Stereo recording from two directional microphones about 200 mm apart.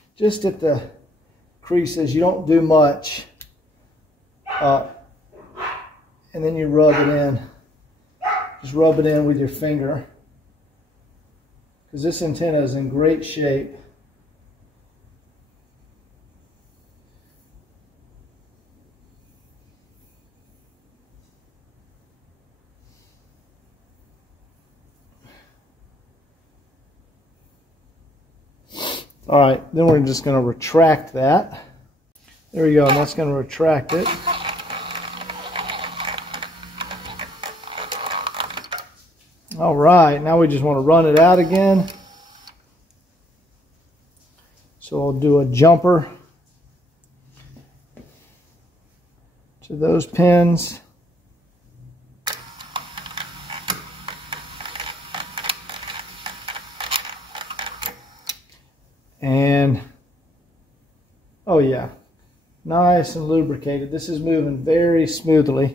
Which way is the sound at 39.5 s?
10° left (ahead or behind).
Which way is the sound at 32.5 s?
Centre (ahead or behind).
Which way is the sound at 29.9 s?
15° left (ahead or behind).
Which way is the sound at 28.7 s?
25° left (ahead or behind).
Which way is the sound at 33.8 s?
25° right (ahead or behind).